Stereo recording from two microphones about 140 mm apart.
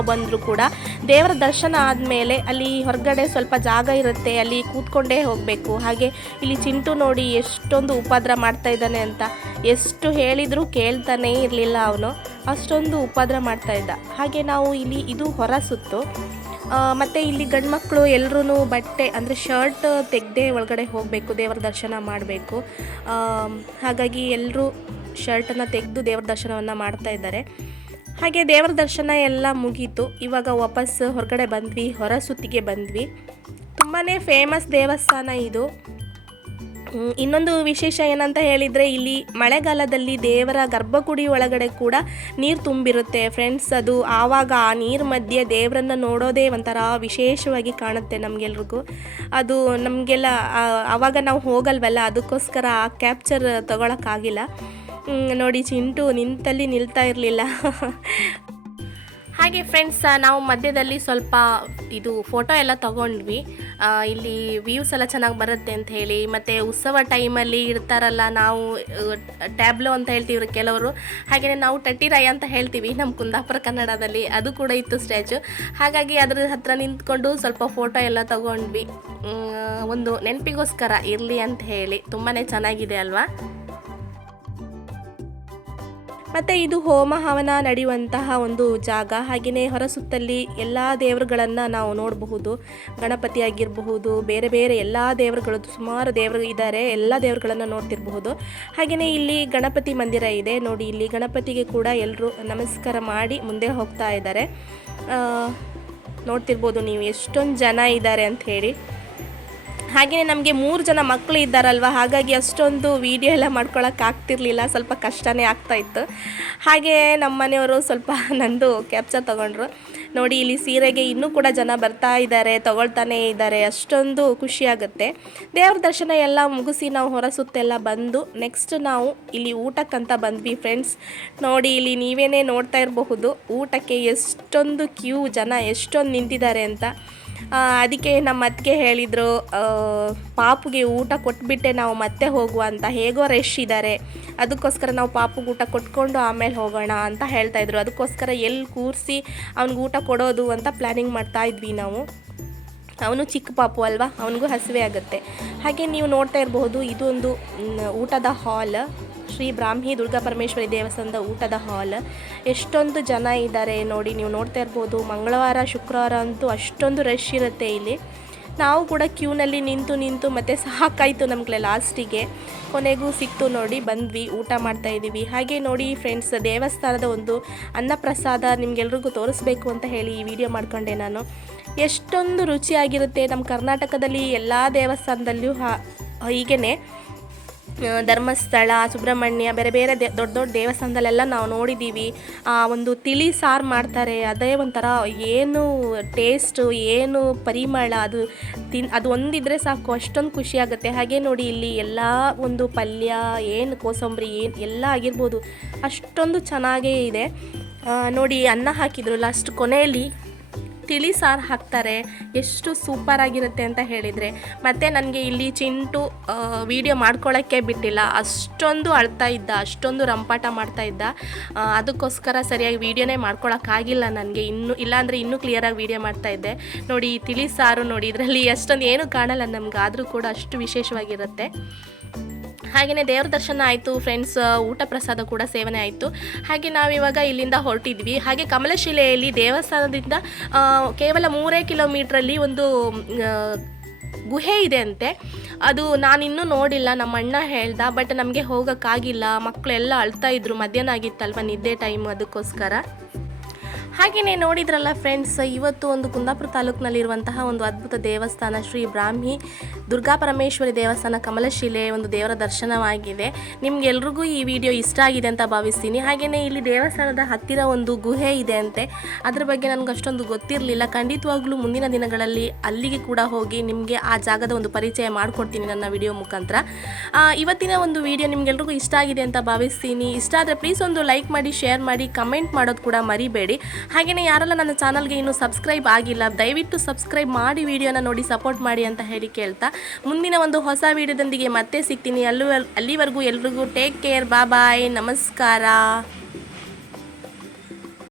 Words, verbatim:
ಬಂದರೂ ಕೂಡ ದೇವರ ದರ್ಶನ ಆದಮೇಲೆ ಅಲ್ಲಿ ಹೊರಗಡೆ ಸ್ವಲ್ಪ ಜಾಗ ಇರುತ್ತೆ, ಅಲ್ಲಿ ಕೂತ್ಕೊಂಡೇ ಹೋಗಬೇಕು. ಹಾಗೆ ಇಲ್ಲಿ ಚಿಂಟು ನೋಡಿ ಎಷ್ಟೊಂದು ಉಪದ್ರ ಮಾಡ್ತಾ ಇದ್ದಾನೆ ಅಂತ, ಎಷ್ಟು ಹೇಳಿದರೂ ಕೇಳ್ತಾನೇ ಇರಲಿಲ್ಲ ಅವನು, ಅಷ್ಟೊಂದು ಉಪದ್ರ ಮಾಡ್ತಾ ಇದ್ದ. ಹಾಗೆ ನಾವು ಇಲ್ಲಿ ಇದು ಹೊರ ಸುತ್ತು. ಮತ್ತು ಇಲ್ಲಿ ಗಂಡು ಮಕ್ಕಳು ಎಲ್ಲರೂ ಬಟ್ಟೆ ಅಂದರೆ ಶರ್ಟ್ ತೆಗೆದೇ ಒಳಗಡೆ ಹೋಗಬೇಕು, ದೇವರ ದರ್ಶನ ಮಾಡಬೇಕು. ಹಾಗಾಗಿ ಎಲ್ಲರೂ ಶರ್ಟನ್ನು ತೆಗೆದು ದೇವರ ದರ್ಶನವನ್ನು ಮಾಡ್ತಾ ಇದ್ದಾರೆ. ಹಾಗೆ ದೇವರ ದರ್ಶನ ಎಲ್ಲ ಮುಗೀತು. ಇವಾಗ ವಾಪಸ್ ಹೊರಗಡೆ ಬಂದ್ವಿ, ಹೊರ ಸುತ್ತಿಗೆ ಬಂದ್ವಿ. ತುಂಬಾ ಫೇಮಸ್ ದೇವಸ್ಥಾನ ಇದು. ಇನ್ನೊಂದು ವಿಶೇಷ ಏನಂತ ಹೇಳಿದರೆ ಇಲ್ಲಿ ಮಳೆಗಾಲದಲ್ಲಿ ದೇವರ ಗರ್ಭಗುಡಿ ಒಳಗಡೆ ಕೂಡ ನೀರು ತುಂಬಿರುತ್ತೆ ಫ್ರೆಂಡ್ಸ್. ಅದು ಆವಾಗ ಆ ನೀರು ಮಧ್ಯೆ ದೇವರನ್ನು ನೋಡೋದೇ ಒಂಥರ ವಿಶೇಷವಾಗಿ ಕಾಣುತ್ತೆ ನಮಗೆಲ್ರಿಗೂ. ಅದು ನಮಗೆಲ್ಲ ಆವಾಗ ನಾವು ಹೋಗಲ್ವಲ್ಲ, ಅದಕ್ಕೋಸ್ಕರ ಆ ಕ್ಯಾಪ್ಚರ್ ತೊಗೊಳಕ್ಕಾಗಿಲ್ಲ. ನೋಡಿ ಚಿಂಟು ನಿಂತಲ್ಲಿ ನಿಲ್ತಾ ಇರಲಿಲ್ಲ. ಹಾಗೆ ಫ್ರೆಂಡ್ಸ್ ನಾವು ಮಧ್ಯದಲ್ಲಿ ಸ್ವಲ್ಪ ಇದು ಫೋಟೋ ಎಲ್ಲ ತೊಗೊಂಡ್ವಿ. ಇಲ್ಲಿ ವ್ಯೂಸ್ ಎಲ್ಲ ಚೆನ್ನಾಗಿ ಬರುತ್ತೆ ಅಂತ ಹೇಳಿ, ಮತ್ತು ಉತ್ಸವ ಟೈಮಲ್ಲಿ ಇರ್ತಾರಲ್ಲ, ನಾವು ಟ್ಯಾಬ್ಲೋ ಅಂತ ಹೇಳ್ತೀವಿ ಕೆಲವರು, ಹಾಗೆಯೇ ನಾವು ಟಟ್ಟಿರಾಯ ಅಂತ ಹೇಳ್ತೀವಿ ನಮ್ಮ ಕುಂದಾಪುರ ಕನ್ನಡದಲ್ಲಿ, ಅದು ಕೂಡ ಇತ್ತು ಸ್ಟ್ಯಾಚು. ಹಾಗಾಗಿ ಅದ್ರ ಹತ್ರ ನಿಂತ್ಕೊಂಡು ಸ್ವಲ್ಪ ಫೋಟೋ ಎಲ್ಲ ತೊಗೊಂಡ್ವಿ, ಒಂದು ನೆನಪಿಗೋಸ್ಕರ ಇರಲಿ ಅಂತ ಹೇಳಿ. ತುಂಬಾ ಚೆನ್ನಾಗಿದೆ ಅಲ್ವಾ. ಮತ್ತು ಇದು ಹೋಮ ಹವನ ನಡೆಯುವಂತಹ ಒಂದು ಜಾಗ. ಹಾಗೆಯೇ ಹೊರಸುತ್ತಲ್ಲಿ ಎಲ್ಲ ದೇವರುಗಳನ್ನು ನಾವು ನೋಡಬಹುದು. ಗಣಪತಿ ಆಗಿರಬಹುದು, ಬೇರೆ ಬೇರೆ ಎಲ್ಲ ದೇವರುಗಳು, ಸುಮಾರು ದೇವರು ಇದ್ದಾರೆ, ಎಲ್ಲ ದೇವರುಗಳನ್ನು ನೋಡ್ತಿರಬಹುದು. ಹಾಗೆಯೇ ಇಲ್ಲಿ ಗಣಪತಿ ಮಂದಿರ ಇದೆ ನೋಡಿ. ಇಲ್ಲಿ ಗಣಪತಿಗೆ ಕೂಡ ಎಲ್ಲರೂ ನಮಸ್ಕಾರ ಮಾಡಿ ಮುಂದೆ ಹೋಗ್ತಾ ಇದ್ದಾರೆ. ನೋಡ್ತಿರ್ಬೋದು ನೀವು ಎಷ್ಟೊಂದು ಜನ ಇದ್ದಾರೆ ಅಂತ ಹೇಳಿ. ಹಾಗೆಯೇ ನಮಗೆ ಮೂರು ಜನ ಮಕ್ಕಳು ಇದ್ದಾರಲ್ವ, ಹಾಗಾಗಿ ಅಷ್ಟೊಂದು ವೀಡಿಯೋ ಎಲ್ಲ ಮಾಡ್ಕೊಳಕ್ಕೆ ಆಗ್ತಿರ್ಲಿಲ್ಲ, ಸ್ವಲ್ಪ ಕಷ್ಟನೇ ಆಗ್ತಾಯಿತ್ತು. ಹಾಗೆ ನಮ್ಮ ಮನೆಯವರು ಸ್ವಲ್ಪ ನಂದು ಕ್ಯಾಪ್ಚರ್ ತೊಗೊಂಡ್ರು ನೋಡಿ. ಇಲ್ಲಿ ಸೀರೆಗೆ ಇನ್ನೂ ಕೂಡ ಜನ ಬರ್ತಾ ಇದ್ದಾರೆ, ತೊಗೊಳ್ತಾನೇ ಇದ್ದಾರೆ, ಅಷ್ಟೊಂದು ಖುಷಿಯಾಗುತ್ತೆ. ದೇವ್ರ ದರ್ಶನ ಎಲ್ಲ ಮುಗಿಸಿ ನಾವು ಹೊರ ಸುತ್ತೆಲ್ಲ ಬಂದು ನೆಕ್ಸ್ಟ್ ನಾವು ಇಲ್ಲಿ ಊಟಕ್ಕಂತ ಬಂದ್ವಿ ಫ್ರೆಂಡ್ಸ್. ನೋಡಿ ಇಲ್ಲಿ ನೀವೇನೇ ನೋಡ್ತಾ ಇರಬಹುದು, ಊಟಕ್ಕೆ ಎಷ್ಟೊಂದು ಕ್ಯೂ, ಜನ ಎಷ್ಟೊಂದು ನಿಂತಿದ್ದಾರೆ ಅಂತ. ಅದಕ್ಕೆ ನಮ್ಮ ಅತ್ತಿಗೆ ಹೇಳಿದರು, ಪಾಪುಗೆ ಊಟ ಕೊಟ್ಬಿಟ್ಟೆ ನಾವು ಮತ್ತೆ ಹೋಗುವ ಅಂತ, ಹೇಗೋ ರಶ್ ಇದ್ದಾರೆ, ಅದಕ್ಕೋಸ್ಕರ ನಾವು ಪಾಪುಗೆ ಊಟ ಕೊಟ್ಕೊಂಡು ಆಮೇಲೆ ಹೋಗೋಣ ಅಂತ ಹೇಳ್ತಾಯಿದ್ರು. ಅದಕ್ಕೋಸ್ಕರ ಎಲ್ಲಿ ಕೂರಿಸಿ ಅವ್ನಿಗೆ ಊಟ ಕೊಡೋದು ಅಂತ ಪ್ಲ್ಯಾನಿಂಗ್ ಮಾಡ್ತಾ ಇದ್ವಿ ನಾವು. ಅವನು ಚಿಕ್ಕ ಪಾಪು ಅಲ್ವಾ, ಅವನಿಗೂ ಹಸಿವೆ ಆಗುತ್ತೆ. ಹಾಗೆ ನೀವು ನೋಡ್ತಾ ಇರಬಹುದು, ಇದು ಒಂದು ಊಟದ ಹಾಲ್, ಶ್ರೀ ಬ್ರಾಹ್ಮಿ ದುರ್ಗಾ ಪರಮೇಶ್ವರಿ ದೇವಸ್ಥಾನದ ಊಟದ ಹಾಲ್. ಎಷ್ಟೊಂದು ಜನ ಇದ್ದಾರೆ ನೋಡಿ, ನೀವು ನೋಡ್ತಾ ಇರ್ಬೋದು. ಮಂಗಳವಾರ ಶುಕ್ರವಾರ ಅಂತೂ ಅಷ್ಟೊಂದು ರಶ್ ಇರುತ್ತೆ ಇಲ್ಲಿ. ನಾವು ಕೂಡ ಕ್ಯೂನಲ್ಲಿ ನಿಂತು ನಿಂತು ಮತ್ತೆ ಸಾಕಾಯಿತು ನಮಗೆ ಲಾಸ್ಟಿಗೆ, ಕೊನೆಗೂ ಸಿಕ್ತು ನೋಡಿ, ಬಂದ್ವಿ, ಊಟ ಮಾಡ್ತಾಯಿದ್ದೀವಿ. ಹಾಗೆ ನೋಡಿ ಫ್ರೆಂಡ್ಸ್, ದೇವಸ್ಥಾನದ ಒಂದು ಅನ್ನಪ್ರಸಾದ ನಿಮಗೆಲ್ರಿಗೂ ತೋರಿಸ್ಬೇಕು ಅಂತ ಹೇಳಿ ಈ ವಿಡಿಯೋ ಮಾಡ್ಕೊಂಡೆ ನಾನು. ಎಷ್ಟೊಂದು ರುಚಿಯಾಗಿರುತ್ತೆ. ನಮ್ಮ ಕರ್ನಾಟಕದಲ್ಲಿ ಎಲ್ಲ ದೇವಸ್ಥಾನದಲ್ಲಿಯೂ ಹೀಗೇ ಧರ್ಮಸ್ಥಳ, ಸುಬ್ರಹ್ಮಣ್ಯ, ಬೇರೆ ಬೇರೆ ದೇ ದೊಡ್ಡ ದೊಡ್ಡ ದೇವಸ್ಥಾನದಲ್ಲೆಲ್ಲ ನಾವು ನೋಡಿದ್ದೀವಿ. ಒಂದು ತಿಳಿ ಸಾರು ಮಾಡ್ತಾರೆ, ಅದೇ ಒಂಥರ ಏನು ಟೇಸ್ಟು, ಏನು ಪರಿಮಳ, ಅದು ತಿನ್ ಅದು ಒಂದಿದ್ರೆ ಸಾಕು, ಅಷ್ಟೊಂದು ಖುಷಿಯಾಗುತ್ತೆ. ಹಾಗೆ ನೋಡಿ ಇಲ್ಲಿ ಎಲ್ಲ ಒಂದು ಪಲ್ಯ, ಏನು ಕೋಸಂಬರಿ, ಏನು ಎಲ್ಲ ಆಗಿರ್ಬೋದು, ಅಷ್ಟೊಂದು ಚೆನ್ನಾಗೇ ಇದೆ ನೋಡಿ. ಅನ್ನ ಹಾಕಿದ್ರು ಲಾಸ್ಟ್ ಕೊನೆಯಲ್ಲಿ ತಿಳಿ ಸಾರು ಹಾಕ್ತಾರೆ, ಎಷ್ಟು ಸೂಪರಾಗಿರುತ್ತೆ ಅಂತ ಹೇಳಿದರೆ. ಮತ್ತು ನನಗೆ ಇಲ್ಲಿ ಚಿಂಟು ವೀಡಿಯೋ ಮಾಡ್ಕೊಳ್ಳೋಕ್ಕೆ ಬಿಟ್ಟಿಲ್ಲ, ಅಷ್ಟೊಂದು ಅಳ್ತಾ ಇದ್ದ, ಅಷ್ಟೊಂದು ರಂಪಾಟ ಮಾಡ್ತಾ ಇದ್ದ. ಅದಕ್ಕೋಸ್ಕರ ಸರಿಯಾಗಿ ವೀಡಿಯೋನೇ ಮಾಡ್ಕೊಳ್ಳೋಕ್ಕಾಗಿಲ್ಲ ನನಗೆ. ಇನ್ನೂ ಇಲ್ಲಾಂದರೆ ಇನ್ನೂ ಕ್ಲಿಯರಾಗಿ ವೀಡಿಯೋ ಮಾಡ್ತಾಯಿದ್ದೆ ನೋಡಿ. ತಿಳಿ ಸಾರು ನೋಡಿ, ಇದರಲ್ಲಿ ಅಷ್ಟೊಂದು ಏನೂ ಕಾಣಲ್ಲ ನಮ್ಗೆ, ಆದರೂ ಕೂಡ ಅಷ್ಟು ವಿಶೇಷವಾಗಿರುತ್ತೆ. ಹಾಗೆಯೇ ದೇವ್ರ ದರ್ಶನ ಆಯಿತು ಫ್ರೆಂಡ್ಸ್, ಊಟ ಪ್ರಸಾದ ಕೂಡ ಸೇವನೆ ಆಯಿತು. ಹಾಗೆ ನಾವಿವಾಗ ಇಲ್ಲಿಂದ ಹೊರಟಿದ್ವಿ. ಹಾಗೆ ಕಮಲಶಿಲೆಯಲ್ಲಿ ದೇವಸ್ಥಾನದಿಂದ ಕೇವಲ ಮೂರೇ ಕಿಲೋಮೀಟ್ರಲ್ಲಿ ಒಂದು ಗುಹೆ ಇದೆ ಅಂತೆ. ಅದು ನಾನಿನ್ನೂ ನೋಡಿಲ್ಲ, ನಮ್ಮ ಅಣ್ಣ ಹೇಳ್ದ, ಬಟ್ ನಮಗೆ ಹೋಗೋಕ್ಕಾಗಿಲ್ಲ. ಮಕ್ಕಳೆಲ್ಲ ಅಳ್ತಾಯಿದ್ರು, ಮಧ್ಯಾಹ್ನ ಆಗಿತ್ತಲ್ವ, ನಿದ್ದೆ ಟೈಮು, ಅದಕ್ಕೋಸ್ಕರ. ಹಾಗೆಯೇ ನೋಡಿದ್ರಲ್ಲ ಫ್ರೆಂಡ್ಸ್, ಇವತ್ತು ಒಂದು ಕುಂದಾಪುರ ತಾಲೂಕಿನಲ್ಲಿರುವಂತಹ ಒಂದು ಅದ್ಭುತ ದೇವಸ್ಥಾನ ಶ್ರೀ ಬ್ರಾಹ್ಮಿ ದುರ್ಗಾ ಪರಮೇಶ್ವರಿ ದೇವಸ್ಥಾನ ಕಮಲಶಿಲೆ ಒಂದು ದೇವರ ದರ್ಶನವಾಗಿದೆ. ನಿಮ್ಗೆಲ್ರಿಗೂ ಈ ವಿಡಿಯೋ ಇಷ್ಟ ಆಗಿದೆ ಅಂತ ಭಾವಿಸ್ತೀನಿ. ಹಾಗೆಯೇ ಇಲ್ಲಿ ದೇವಸ್ಥಾನದ ಹತ್ತಿರ ಒಂದು ಗುಹೆ ಇದೆ ಅಂತೆ, ಅದ್ರ ಬಗ್ಗೆ ನನಗೆ ಅಷ್ಟೊಂದು ಗೊತ್ತಿರಲಿಲ್ಲ. ಖಂಡಿತವಾಗ್ಲೂ ಮುಂದಿನ ದಿನಗಳಲ್ಲಿ ಅಲ್ಲಿಗೆ ಕೂಡ ಹೋಗಿ ನಿಮಗೆ ಆ ಜಾಗದ ಒಂದು ಪರಿಚಯ ಮಾಡಿಕೊಡ್ತೀನಿ ನನ್ನ ವಿಡಿಯೋ ಮುಖಾಂತರ. ಇವತ್ತಿನ ಒಂದು ವಿಡಿಯೋ ನಿಮ್ಗೆಲ್ರಿಗೂ ಇಷ್ಟ ಆಗಿದೆ ಅಂತ ಭಾವಿಸ್ತೀನಿ. ಇಷ್ಟ ಆದರೆ ಪ್ಲೀಸ್ ಒಂದು ಲೈಕ್ ಮಾಡಿ, ಶೇರ್ ಮಾಡಿ, ಕಮೆಂಟ್ ಮಾಡೋದು ಕೂಡ ಮರಿಬೇಡಿ. ಹಾಗೆಯೇ ಯಾರೆಲ್ಲ ನನ್ನ ಚಾನಲ್ಗೆ ಇನ್ನೂ ಸಬ್ಸ್ಕ್ರೈಬ್ ಆಗಿಲ್ಲ, ದಯವಿಟ್ಟು ಸಬ್ಸ್ಕ್ರೈಬ್ ಮಾಡಿ ವಿಡಿಯೋನ ನೋಡಿ ಸಪೋರ್ಟ್ ಮಾಡಿ ಅಂತ ಹೇಳಿ ಕೇಳ್ತಾ, ಮುಂದಿನ ಒಂದು ಹೊಸ ವಿಡಿಯೋದೊಂದಿಗೆ ಮತ್ತೆ ಸಿಗ್ತೀನಿ. ಅಲ್ಲೂ ಅಲ್ಲಿವರೆಗೂ ಎಲ್ರಿಗೂ ಟೇಕ್ ಕೇರ್, ಬಾ ಬಾಯ್, ನಮಸ್ಕಾರ.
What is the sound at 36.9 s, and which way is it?
Speech, 5° right (ahead or behind).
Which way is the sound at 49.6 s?
Centre (ahead or behind).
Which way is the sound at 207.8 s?
20° right (ahead or behind).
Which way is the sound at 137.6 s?
5° right (ahead or behind).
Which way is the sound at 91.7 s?
5° right (ahead or behind).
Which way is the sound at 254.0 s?
15° right (ahead or behind).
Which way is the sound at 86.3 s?
Centre (ahead or behind).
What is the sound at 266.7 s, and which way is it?
A woman's voice, 30° right (ahead or behind).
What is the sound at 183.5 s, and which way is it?
A woman's voice, 5° right (ahead or behind).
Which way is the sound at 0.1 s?
Centre (ahead or behind).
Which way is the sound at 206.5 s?
5° right (ahead or behind).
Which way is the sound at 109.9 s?
5° right (ahead or behind).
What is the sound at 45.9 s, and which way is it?
Speech, 5° right (ahead or behind).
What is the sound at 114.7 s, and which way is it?
A woman's voice, 5° right (ahead or behind).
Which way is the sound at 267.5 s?
10° right (ahead or behind).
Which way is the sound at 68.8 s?
15° right (ahead or behind).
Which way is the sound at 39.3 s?
Centre (ahead or behind).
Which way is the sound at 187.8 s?
5° right (ahead or behind).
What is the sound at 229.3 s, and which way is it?
Speech, 5° right (ahead or behind).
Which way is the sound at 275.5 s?
5° right (ahead or behind).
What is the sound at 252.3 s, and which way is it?
Speech, 5° right (ahead or behind).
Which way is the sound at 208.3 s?
5° right (ahead or behind).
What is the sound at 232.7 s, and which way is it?
Speech, 10° right (ahead or behind).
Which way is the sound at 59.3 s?
15° right (ahead or behind).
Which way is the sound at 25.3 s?
10° right (ahead or behind).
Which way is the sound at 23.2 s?
Centre (ahead or behind).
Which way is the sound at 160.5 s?
Centre (ahead or behind).